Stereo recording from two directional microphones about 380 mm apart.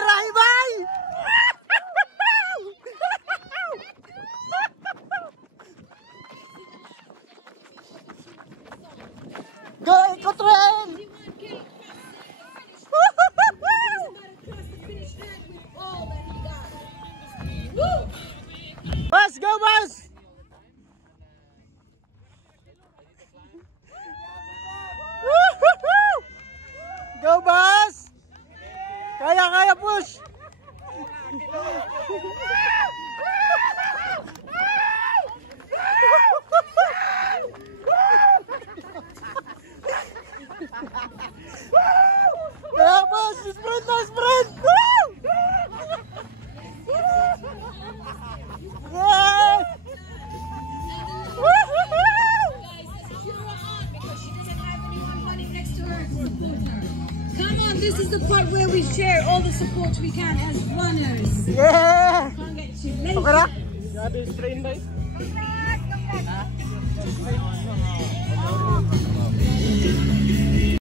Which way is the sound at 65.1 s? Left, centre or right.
Right.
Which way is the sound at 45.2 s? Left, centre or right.
Right.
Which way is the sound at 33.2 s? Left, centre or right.
Right.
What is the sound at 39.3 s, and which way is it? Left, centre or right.
Bow-wow, right.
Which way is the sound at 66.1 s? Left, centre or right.
Centre.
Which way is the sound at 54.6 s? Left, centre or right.
Centre.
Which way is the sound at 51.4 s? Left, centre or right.
Centre.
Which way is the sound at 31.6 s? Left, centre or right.
Centre.